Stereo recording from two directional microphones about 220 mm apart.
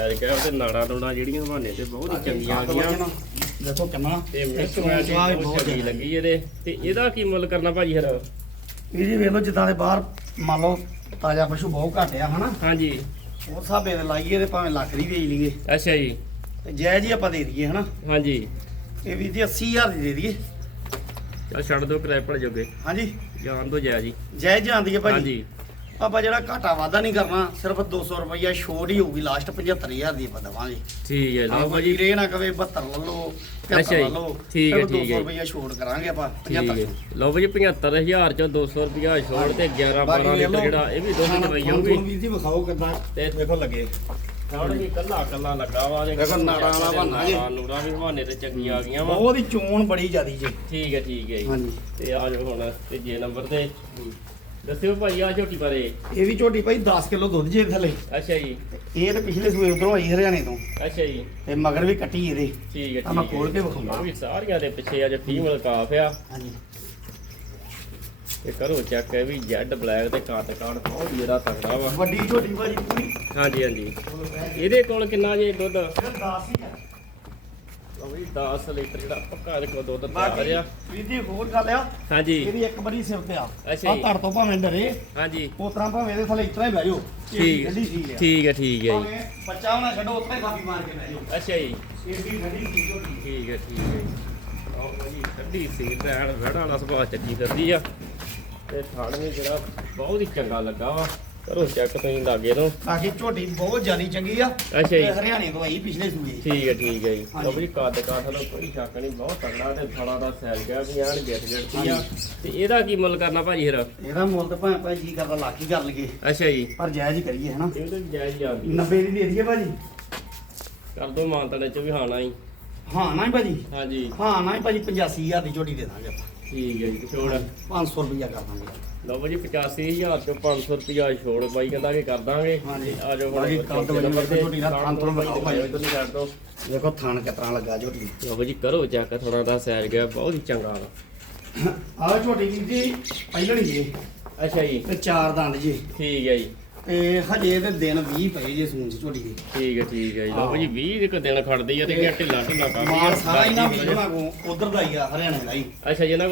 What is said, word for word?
ਗਿਆ ਤੇ ਨਾੜਾ ਲੋੜਾ ਜਿਹੜੀਆਂ ਬਹਾਨੇ ਤੇ ਬਹੁਤ ਹੀ ਚੰਗੀਆਂ ਆ ਗਈਆਂ ਦੇਖੋ ਕਿੰਨਾ ਤੇ ਮਿਕਸ ਮੈਚ ਬਹੁਤ ਚੰਗੀ ਲੱਗੀ ਇਹਦੇ ਤੇ ਇਹਦਾ ਕੀ ਮੁੱਲ ਕਰਨਾ ਭਾਜੀ ਫਿਰ ਇਹਦੀ ਵੇਖ ਲਓ ਜਿੱਦਾਂ ਦੇ ਬਾਹਰ ਮੰਨ ਲਓ ਤਾਜ਼ਾ ਪਸ਼ੂ ਬਹੁਤ ਘੱਟ ਆ ਹਨਾ ਹਾਂਜੀ ਉਹ ਹਿਸਾਬੇ ਨਾਲ ਲਾਈਏ ਤੇ ਭਾਵੇਂ ਲੱਖ ਦੀ ਵੇਚ ਲਈਏ ਅੱਛਾ ਜੀ ਤੇ ਜੈ ਜੀ ਆਪਾਂ ਦੇ ਦਈਏ ਹਨਾ ਹਾਂਜੀ ਇਹ ਵੀ ਜੀ ਅੱਸੀ ਹਜ਼ਾਰ ਦੀ ਦੇ ਦਈਏ ਚੱਲ ਛੱਡ ਦਿਓ ਕਿਰਾਏ ਭੜ ਜੋਗੇ ਹਾਂਜੀ ਜਾਣ ਦੋ ਜੈ ਜੀ ਜੈ ਜਾਂਦੀ ਹੈ ਭਾਜੀ ਹਾਂਜੀ ਆਪਾਂ ਜਿਹੜਾ ਘਾਟਾ ਵਾਧਾ ਨਹੀਂ ਕਰਨਾ ਸਿਰਫ ਦੋ ਸੌ ਰੁਪਈਆ ਛੋਟ ਹੀ ਹੋਊਗੀ ਲਾਸਟ ਪਝੱਤਰ ਹਜ਼ਾਰ ਦੀ ਆਪਾਂ ਦੇਵਾਂਗੇ ਠੀਕ ਹੈ ਲਓ ਭਾਜੀ ਰੇ ਨਾ ਕਵੇ ਬਹੱਤਰ ਲੈ ਲਓ ਅੱਛਾ ਜੀ ਠੀਕ ਹੈ ਠੀਕ ਹੈ ਦੋ ਸੌ ਰੁਪਈਆ ਛੋਟ ਕਰਾਂਗੇ ਆਪਾਂ ਪਝੱਤਰ ਲਓ ਭਾਜੀ ਪਝੱਤਰ ਹਜ਼ਾਰ ਚੋਂ ਦੋ ਸੌ ਰੁਪਈਆ ਛੋਟ ਤੇ ਗਿਆਰਾਂ ਬਾਰਾਂ ਲੀਟਰ ਜਿਹੜਾ ਇਹ ਵੀ ਦੁੱਧ ਦਵਾਈ ਹੋਊਗੀ ਵੀਰ ਜੀ ਵਿਖਾਓ ਕਿੱਦਾਂ ਤੇ ਦੇਖੋ ਲੱਗੇ ਥੋੜਾ ਵੀ ਕੱਲਾ ਕੱਲਾ ਲੱਗਾ ਵਾ ਦੇਖੋ ਨਾੜਾਂ ਵਾਲਾ ਬਹਾਨਾ ਜੀ ਨੂੜਾਂ ਵੀ ਬਹਾਨੇ ਤੇ ਚੰਗੀਆਂ ਆ ਗਈਆਂ ਵਾ ਉਹਦੀ ਚੋਣ ਬੜੀ ਜ਼ਿਆਦੀ ਜੀ ਠੀਕ ਹੈ ਠੀਕ ਹੈ ਜੀ ਹਾਂਜੀ ਤੇ ਆ ਜਾਓ ਹੁਣ ਤੀਜੇ ਨੰਬਰ ਤੇ ਦੱਸਿਓ ਭਾਈ ਆ ਝੋਟੀ ਬਾਰੇ ਇਹ ਵੀ ਝੋਟੀ ਭਾਈ ਦਸ ਕਿਲੋ ਦੁੱਧ ਜੇ ਥੱਲੇ ਅੱਛਾ ਜੀ ਇਹ ਤੇ ਪਿਛਲੇ ਸੂਏ ਉਧਰੋਂ ਆਈ ਹਰਿਆਣੇ ਤੋਂ ਅੱਛਾ ਜੀ ਤੇ ਮਗਰ ਵੀ ਕੱਟੀ ਇਹਦੇ ਠੀਕ ਹੈ ਠੀਕ ਮੈਂ ਖੋਲ ਕੇ ਵਿਖਾਉਂਦਾ ਉਹ ਵੀ ਸਾਰੀਆਂ ਦੇ ਪਿੱਛੇ ਅੱਜ ਫੀਮੇਲ ਕਾਫ ਆ ਹਾਂਜੀ ਇਹ ਕਰੋ ਚੈੱਕ ਹੈ ਵੀ ਜੈਡ ਬਲੈਕ ਤੇ ਕਾਟ ਕਾਟ ਬਹੁਤ ਜਿਹੜਾ ਤਕੜਾ ਵਾ ਵੱਡੀ ਝੋਟੀ ਭਾਜੀ ਪੂਰੀ ਹਾਂਜੀ ਹਾਂਜੀ ਇਹਦੇ ਕੋਲ ਕਿੰਨਾ ਜੇ ਦੁੱਧ ਦਸ ਹੀ ਆ ਉਹ ਵੀ ਦਸ ਲੀਟਰ ਜਿਹੜਾ ਪੱਕਾ ਦੇ ਕੋਲ ਦੁੱਧ ਤਿਆਰ ਆ ਵੀਰ ਜੀ ਹੋਰ ਗੱਲ ਆ ਹਾਂਜੀ ਇਹਦੀ ਇੱਕ ਬੜੀ ਸਿਫਤ ਆ ਆ ਧੜ ਤੋਂ ਭਾਵੇਂ ਡਰੇ ਹਾਂਜੀ ਉਤਰਾ ਭਾਵੇਂ ਇਹਦੇ ਥੱਲੇ ਇਤਰਾ ਹੀ ਬਹਿ ਜਾਓ ਠੀਕ ਠੀਕ ਹੈ ਠੀਕ ਹੈ ਜੀ ਬੱਚਾ ਹੋਣਾ ਛੱਡੋ ਉੱਥੇ ਹੀ ਬਾਕੀ ਮਾਰ ਕੇ ਬਹਿ ਜਾਓ ਅੱਛਾ ਜੀ ਇਹਦੀ ਠੰਡੀ ਸੀ ਝੋਟੀ ਠੀਕ ਹੈ ਠੀਕ ਹੈ ਆਓ ਭਾਜੀ ਠੰਡੀ ਸੀ ਲੈਣ ਵੜਾ ਵਾਲਾ ਸੁਭਾਅ ਚੱਕੀ ਫਿਰਦੀ ਆ ਤੇ ਥਾਣ ਵੀ ਜਿਹੜਾ ਬਹੁਤ ਹੀ ਚੰਗਾ ਲੱਗਾ ਵਾ ਕਰੋ ਚੈੱਕ ਤੁਸੀਂ ਲਾਗੇ ਤੋਂ ਬਾਕੀ ਝੋਟੀ ਬਹੁਤ ਜ਼ਿਆਦਾ ਚੰਗੀ ਆ ਅੱਛਾ ਜੀ ਹਰਿਆਣੇ ਤੋਂ ਆਈ ਪਿਛਲੇ ਸੂਏ ਠੀਕ ਹੈ ਠੀਕ ਹੈ ਜੀ ਲਓ ਵੀ ਕੱਦ ਕਾਠ ਨਾਲ ਕੋਈ ਸ਼ੱਕ ਨਹੀਂ ਬਹੁਤ ਤਗੜਾ ਤੇ ਥੜਾ ਦਾ ਸੈਲ ਗਿਆ ਵੀ ਆਣ ਗਿੱਟ ਗਿੱਟਦੀ ਆ ਤੇ ਇਹਦਾ ਕੀ ਮੁੱਲ ਕਰਨਾ ਭਾਜੀ ਫਿਰ ਇਹਦਾ ਮੁੱਲ ਤਾਂ ਭਾਵੇਂ ਭਾਈ ਜੀ ਕਰਦਾ ਲੱਖ ਹੀ ਕਰ ਲਈਏ ਅੱਛਾ ਜੀ ਪਰ ਜਾਇਜ਼ ਹੀ ਕਰੀਏ ਹਨਾ ਇਹ ਤਾਂ ਜਾਇਜ਼ ਆ ਨੱਬੇ ਦੀ ਦੇ ਦਈਏ ਭਾਜੀ ਕਰ ਦੋ ਮਾਨਤਾਂ ਚ ਵੀ ਹਾਣਾ ਹੀ ਹਾਂ ਨਾ ਹੀ ਭਾਜੀ ਹਾਂਜੀ ਹਾਂ ਨਾ ਹੀ ਭਾਜੀ ਪਚਾਸੀ ਹਜ਼ਾਰ ਦੀ ਝੋਟੀ ਦੇ ਦਾਂਗੇ ਆਪਾਂ ਠੀਕ ਹੈ ਜੀ ਛੋੜ ਪੰਜ ਸੌ ਰੁਪਈਆ ਕਰ ਦਾਂਗੇ ਲਓ ਭਾਜੀ ਪਚਾਸੀ ਹਜ਼ਾਰ ਚੋਂ ਪੰਜ ਸੌ ਰੁਪਈਆ ਛੋੜ ਬਾਈ ਕਹਿੰਦਾ ਕਿ ਕਰ ਦਾਂਗੇ ਹਾਂਜੀ ਆ ਜਾਓ ਹੁਣ ਨੰਬਰ ਤੇ ਝੋਟੀ ਦਾ ਥਣ ਤੋਂ ਬਣਾਓ ਭਾਈ ਇਧਰ ਨਹੀਂ ਛੱਡ ਦੋ ਦੇਖੋ ਥਣ ਕਿਤਨਾ ਲੱਗਾ ਝੋਟੀ ਲਓ ਭਾਜੀ ਕਰੋ ਚੈੱਕ ਥੋੜਾ ਦਾ ਸੈਰ ਗਿਆ ਬਹੁਤ ਹੀ ਚੰਗਾ ਵਾ ਆਹ ਝੋਟੀ ਜੀ ਪਹਿਲਣੀ ਜੀ ਅੱਛਾ ਜੀ ਤੇ ਚਾਰ ਦੰਦ ਜੀ ਠੀਕ ਹੈ ਜੀ ਤੇ ਹਜੇ ਤੇ ਦਿਨ ਵੀਹ ਪਏ ਜੇ ਸੂਣ ਚ ਝੋਟੀ ਦੇ ਠੀਕ ਹੈ ਠੀਕ ਹੈ ਜੀ ਲਓ ਭਾਜੀ ਵੀਹ ਇੱਕ ਦਿਨ ਖੜਦੀ ਆ ਤੇ ਢਿੱਲਾ ਢਿੱਲਾ ਕੰਮ ਮਾਲ ਸਾਰਾ ਇਹਨਾਂ ਵੀ ਉਹਨਾਂ ਕੋ ਉਧਰ ਦਾ ਹੀ ਆ ਹਰਿਆਣੇ ਦਾ ਹੀ ਅੱਛਾ ਜੀ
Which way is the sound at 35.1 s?
Centre (ahead or behind).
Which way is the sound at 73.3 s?
50° left (ahead or behind).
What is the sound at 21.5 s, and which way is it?
Speech, 50° left (ahead or behind).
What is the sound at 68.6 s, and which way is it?
Speech, 35° right (ahead or behind).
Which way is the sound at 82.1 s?
35° left (ahead or behind).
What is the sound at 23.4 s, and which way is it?
Speech, 50° left (ahead or behind).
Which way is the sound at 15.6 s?
45° left (ahead or behind).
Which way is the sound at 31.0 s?
55° left (ahead or behind).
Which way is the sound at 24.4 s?
Centre (ahead or behind).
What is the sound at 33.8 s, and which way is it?
Speech, 50° left (ahead or behind).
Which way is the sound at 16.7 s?
5° right (ahead or behind).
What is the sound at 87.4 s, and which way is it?
Speech, 55° left (ahead or behind).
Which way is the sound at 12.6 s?
50° left (ahead or behind).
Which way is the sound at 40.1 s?
25° left (ahead or behind).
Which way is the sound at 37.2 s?
55° left (ahead or behind).